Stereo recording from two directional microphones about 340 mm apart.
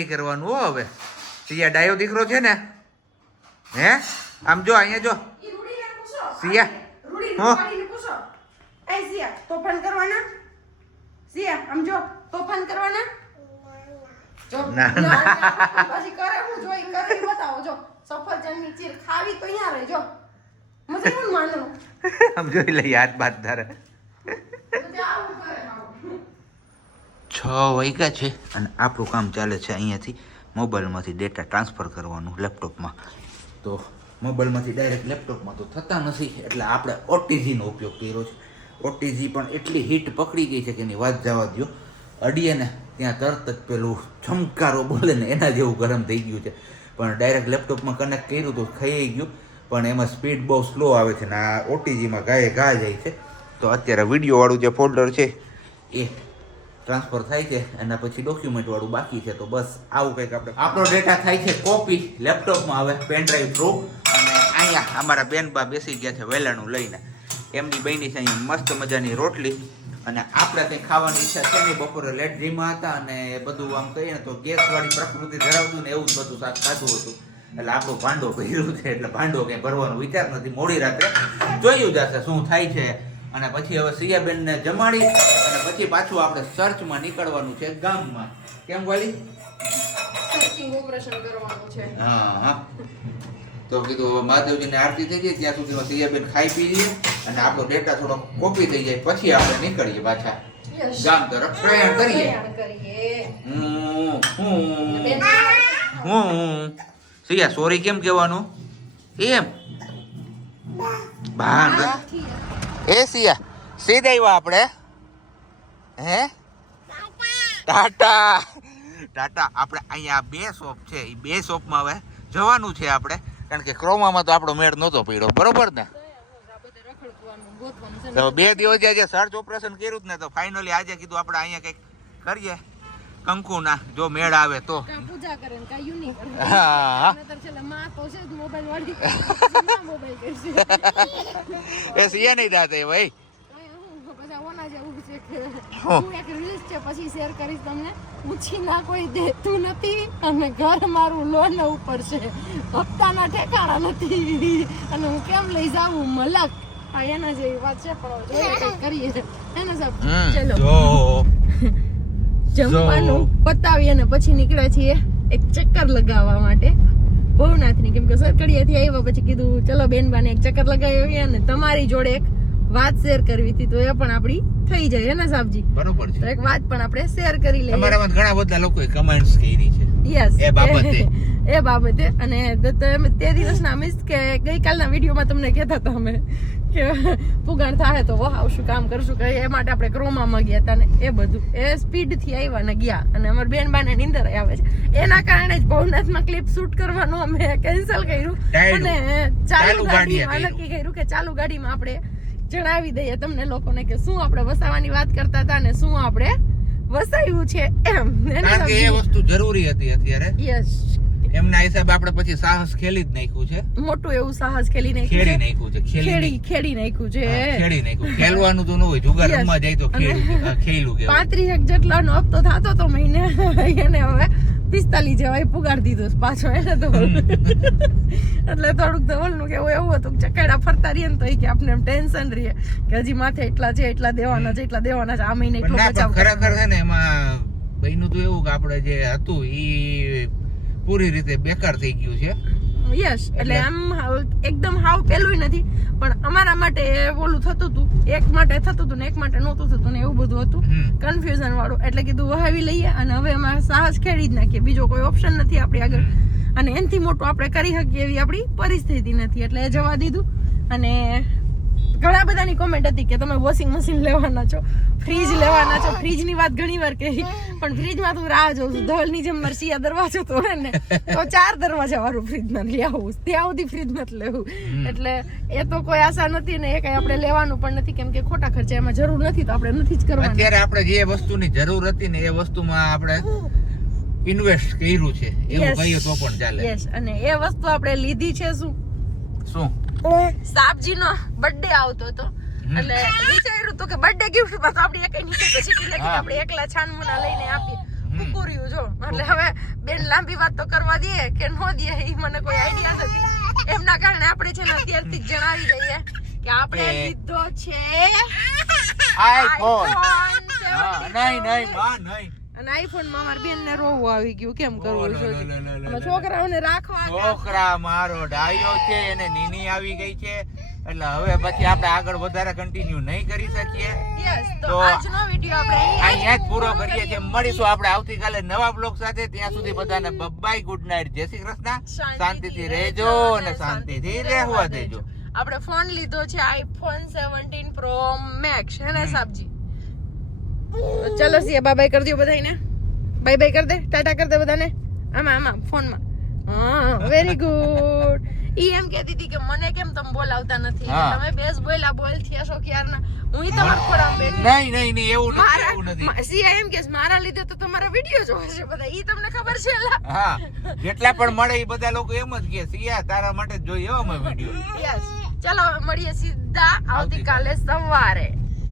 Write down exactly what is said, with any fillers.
કરવાનું હો હવે સિયા ડાયો દીકરો છે ને હે આમ જો અહીંયા જો સિયા હો એ સિયા તોફાન કરવાના સિયા આમ જો તોફાન કરવાના ના પછી કરે હું જોઈ કરી બતાવો જો સફરજનની ચીર ખાવી તો અહીંયા આવે જો મને કોણ માનો આમ જોઈ લે યાદ બાત ધારે છ વાગ્યા છે અને આપણું કામ ચાલે છે અહીંયાથી મોબાઈલમાંથી ડેટા ટ્રાન્સફર કરવાનું લેપટોપમાં તો મોબાઈલમાંથી ડાયરેક્ટ લેપટોપમાં તો થતા નથી એટલે આપણે ઓટીજીનો ઉપયોગ કર્યો છે ઓટીજી પણ એટલી હીટ પકડી ગઈ છે કે એની વાત જવા દો અડીએ ને ત્યાં તરત જ પેલું ચમકારો બોલે ને એના જેવું ગરમ થઈ ગયું છે પણ ડાયરેક્ટ લેપટોપમાં કનેક્ટ કર્યું તો ખાઈ ગયું પણ એમાં સ્પીડ બહુ સ્લો આવે છે ને આ ઓટીજીમાં ગાયે ઘા જાય છે તો અત્યારે વિડીયોવાળું જે ફોલ્ડર છે એ ટ્રાન્સફર થાય છે એના પછી ડોક્યુમેન્ટવાળું બાકી છે તો બસ આવું કંઈક આપણે આપણો ડેટા થાય છે કોપી લેપટોપમાં હવે પેન ડ્રાઈવ થ્રુ અને અહીંયા અમારા બેનબા બેસી ગયા છે વેલાણું લઈને એમની બહેની છે અહીંયા મસ્ત મજાની રોટલી અને આપણે કંઈ ખાવાની ઈચ્છા છે નહીં બપોરે લેટ ડ્રીમાં હતા અને એ બધું આમ કહીએ ને તો ગેસવાળી પ્રકૃતિ ધરાવતું ને એવું જ બધું શાક ખાધું હતું એટલે આપણું ભાંડો ભર્યું છે એટલે ભાંડો કંઈ ભરવાનો વિચાર નથી મોડી રાત્રે જોયું જશે શું થાય છે અને પછી હવે સિયાબેનને જમાડી અને પછી પાછું આપણે સર્ચમાં નીકળવાનું છે ગામમાં કેમ વાલી સર્ચિંગ ઓપરેશન કરવાનું છે હા હા તો કીધું મહાદેવજીને આરતી થઈ જાય ત્યાં સુધીમાં સિયાબેન ખાઈ પી લઈએ અને આપણો ડેટા થોડો કોપી થઈ જાય પછી આપણે નીકળીએ પાછા ગામ તરફ પ્રયાણ કરીએ હું હું સિયા સોરી કેમ કહેવાનું એમ ભાન એ સિયા સીધા આવ્યા આપણે હે ટાટા ટાટા આપણે અહીંયા બે શોપ છે એ બે શોપમાં હવે જવાનું છે આપણે કારણ કે ક્રોમામાં તો આપણો મેળ નહોતો પડ્યો બરોબર ને તો બે દિવસ જે સર્ચ ઓપરેશન કર્યું ને તો ફાઇનલી આજે કીધું આપણે અહીંયા કંઈક કરીએ કંકુના જો મેળ આવે તો પૂજા કરે ને કાઈ યુનિક હા નતર છેલે માં તો છે મોબાઈલ વાળી મોબાઈલ કરશે એ સિયા નહીં દાતે ભાઈ પછી ઓના જે ઉભ છે કે હું એક રીલ્સ છે પછી શેર કરીશ તમને પૂછી ના કોઈ દેતું નથી અને ઘર મારું લોન ઉપર છે હપ્તાના ઠેકાણા નથી અને હું કેમ લઈ જાઉં મલક આ એના જેવી વાત છે પણ જોઈએ કરીએ એના સાહેબ ચલો જમવાનું પતાવી અને પછી નીકળ્યા છીએ એક ચક્કર લગાવવા માટે ભવનાથની કેમ કે સરકડીયાથી આવ્યા પછી કીધું ચલો બેનબાને એક ચક્કર લગાવી અને તમારી જોડે એક વાત શેર કરવી હતી તો એ પણ આપણી થઈ જાય ને સાહેબજી બરોબર છે તો એક વાત પણ આપણે શેર કરી લઈએ તમારામાં ઘણા બધા લોકોએ કમેન્ટ્સ કરી છે યસ એ બાબતે એ બાબતે અને તે દિવસના મિસ કે ગઈકાલના વિડીયોમાં તમને કહેતા હતા અમે કે પુગાણ થાય તો વાહ આવશું કામ કરશું કે એ માટે આપણે ક્રોમામાં ગયા હતા ને એ બધું એ સ્પીડ થી આવ્યા ને ગયા અને અમાર બેન બાને નીંદર આવે છે એના કારણે જ ભવનાથમાં ક્લિપ શૂટ કરવાનું અમે કેન્સલ કર્યું અને ચાલુ ગાડીમાં નક્કી કર્યું કે ચાલુ ગાડીમાં આપણે જણાવી દઈએ તમને લોકોને કે શું આપણે વસાવાની વાત કરતા હતા ને શું આપણે વસાયું છે એમ. કારણ કે એ વસ્તુ જરૂરી હતી અત્યારે. યસ, એમના હિસાબે આપણે પછી સાહસ ખેલી જ નાખ્યું છે. મોટું એવું સાહસ ખેલી નાખ્યું છે. ખેડી નાખ્યું છે. ખેડી ખેડી નાખ્યું છે. ખેડી નાખ્યું. ખેલવાનું તો ન હોય, જુગાર રમવા જાય તો ખેલું ખેલું કે પાંત્રીસ જેટલાનો હપ્તો થતો તો મહિને એને હવે પિસ્તાલીસ જેવા પુગાડી દીધો પાછો એને તો. એટલે થોડુંક ધવલનું કેવું એવું હતું કે ચકેડા ફરતા રહીએ ને તો કે આપણે એમ ટેન્શન રહીએ કે હજી માથે એટલા છે, એટલા દેવાના છે, એટલા દેવાના છે, આ મહિને એટલો બચાવ. ખરેખર છે ને એમાં બહેનું તો એવું કે આપણે જે હતું ઈ પૂરી રીતે બેકાર થઈ ગયું છે. યસ, એટલે આમ એકદમ હાવ પેલું નથી, પણ અમારા માટે ઓલું થતું હતું, એક માટે થતું હતું ને એક માટે નહોતું થતું ને એવું બધું હતું, કન્ફ્યુઝન વાળું. એટલે કીધું વહાવી લઈએ અને હવે એમાં સાહસ ખેડી જ નાખીએ, બીજો કોઈ ઓપ્શન નથી આપણી આગળ અને એનથી મોટું આપણે કરી શકીએ એવી આપણી પરિસ્થિતિ નથી. એટલે જવા દીધું. અને ઘણા બધાની કોમેન્ટ હતી કે તમે વોશિંગ મશીન લેવાના છો, ફ્રીજ લેવાના છો. ફ્રીજની વાત ઘણી વાર કહી, પણ ફ્રીજમાં તું રાહ જોઉં છું. ધવલની જેમ મરસિયા દરવાજો તોડે ને તો ચાર દરવાજા વાળું ફ્રીજ માં લઈ આવું, ત્યાં સુધી ફ્રીજ નથી લેવું. એટલે એ તો કોઈ આશા નથી ને એ કઈ આપણે લેવાનું પણ નથી, કેમ કે ખોટા ખર્ચા એમાં જરૂર નથી તો આપણે નથી જ કરવાનું. અત્યારે આપણે જે વસ્તુની જરૂર હતી ને એ વસ્તુમાં આપણે ઇન્વેસ્ટ કર્યું છે એવું કહીએ તો પણ ચાલે. યસ, અને એ વસ્તુ આપણે લીધી છે શું શું સાબજી નો બર્થડે આવતો હતો એટલે વિચાર્યું હતું કે બર્થડે ગિફ્ટ માં તો આપણે એક નીચે પછી લખીને આપણે એકલા છાનમુના લઈને આપીએ. કુકુર્યું જો એટલે હવે બેન લાંબી વાત તો કરવા દે કે નો દે એ મને કોઈ આઈડિયા નથી. એમના કારણે આપણે છે ને અત્યારથી જ જણાવી દઈએ કે આપણે લીધો છે આઈફોન. નહીં નહીં માં નહીં. અને આઈફોન માં મારી બેન ને રોવું આવી ગયું, કેમ કરવું છે? છોકરાઓને રાખવા, છોકરા મારો ડાયો છે એને નીની આવી ગઈ છે એટલે હવે પછી આપણે આગળ વધારે કન્ટિન્યુ નહીં કરી શકીએ. તો આજનો વિડિયો આપણે અહીંયા જ પૂરો કરીએ છીએ. મળીશું આપણે આવતીકાલે નવા બ્લોગ સાથે. ત્યાં સુધી બધાને બાય, ગુડ નાઈટ, જય શ્રી કૃષ્ણ. શાંતિથી રહેજો અને શાંતિથી રહેવા દેજો. આપણે ફોન લીધો છે આઈફોન સેવન્ટીન પ્રો મેક્સ હે ને સાબજી? ચલો સિયા બાય બાય કરી દો બધાને. બાય બાય કરી દે, ટાટા કરી દે બધાને. આમાં આમાં ફોનમાં. હા, વેરી ગુડ. ઈ એમ કહેતી હતી કે મને કેમ તમે બોલાવતા નથી, તમે બેસ બોલ્યા બોલ થયા છો ક્યારના, હું ઈ તમારા ખોરામાં બેઠી. નહીં નહીં નહીં એવું નથી, એવું નથી. સિયા એમ કે મારા લીધે તો તમારા વિડિયો જોવે છે બધા, ઈ તમને ખબર છે? હા, જેટલા પણ મળે ઈ બધા લોકો એમ જ કે સિયા તારા માટે જ જોઈએ અમે વિડિયો. યસ, ચલો મળીએ સીધા આવતીકાલે સવારે.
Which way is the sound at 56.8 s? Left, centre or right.
Centre.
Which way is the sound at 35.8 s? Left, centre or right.
Centre.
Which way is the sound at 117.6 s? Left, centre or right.
Centre.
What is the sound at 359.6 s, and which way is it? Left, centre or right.
A woman's voice, centre.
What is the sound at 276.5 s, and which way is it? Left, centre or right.
Speech, centre.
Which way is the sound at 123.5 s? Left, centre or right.
Centre.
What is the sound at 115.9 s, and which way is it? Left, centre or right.
Speech, centre.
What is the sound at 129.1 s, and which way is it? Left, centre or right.
Speech, centre.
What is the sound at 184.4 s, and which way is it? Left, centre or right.
Speech, centre.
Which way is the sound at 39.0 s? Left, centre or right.
Centre.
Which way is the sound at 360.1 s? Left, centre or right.
Centre.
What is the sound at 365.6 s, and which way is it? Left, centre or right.
A woman's voice, centre.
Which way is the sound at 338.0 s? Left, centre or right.
Centre.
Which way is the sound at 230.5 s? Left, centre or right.
Centre.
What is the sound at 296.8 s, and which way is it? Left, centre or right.
A woman's voice, centre.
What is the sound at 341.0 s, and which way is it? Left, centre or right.
Speech, left.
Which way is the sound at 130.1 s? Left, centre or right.
Centre.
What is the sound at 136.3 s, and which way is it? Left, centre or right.
Speech, left.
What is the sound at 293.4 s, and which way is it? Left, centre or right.
A woman's voice, centre.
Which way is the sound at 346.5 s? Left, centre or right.
Left.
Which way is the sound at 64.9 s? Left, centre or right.
Centre.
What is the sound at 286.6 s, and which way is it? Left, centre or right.
A woman's voice, centre.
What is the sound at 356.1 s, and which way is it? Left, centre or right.
Speech, left.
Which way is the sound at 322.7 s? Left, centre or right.
Centre.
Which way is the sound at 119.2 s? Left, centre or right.
Centre.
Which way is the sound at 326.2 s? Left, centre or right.
Centre.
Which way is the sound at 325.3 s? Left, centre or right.
Centre.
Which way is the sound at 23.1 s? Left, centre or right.
Centre.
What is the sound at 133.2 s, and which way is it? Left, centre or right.
Speech, centre.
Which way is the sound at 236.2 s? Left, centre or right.
Left.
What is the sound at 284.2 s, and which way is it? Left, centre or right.
Speech, left.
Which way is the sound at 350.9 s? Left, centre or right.
Centre.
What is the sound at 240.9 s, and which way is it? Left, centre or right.
Speech, left.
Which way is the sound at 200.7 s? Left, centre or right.
Centre.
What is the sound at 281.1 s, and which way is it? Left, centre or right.
Speech, left.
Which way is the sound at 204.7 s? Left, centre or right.
Centre.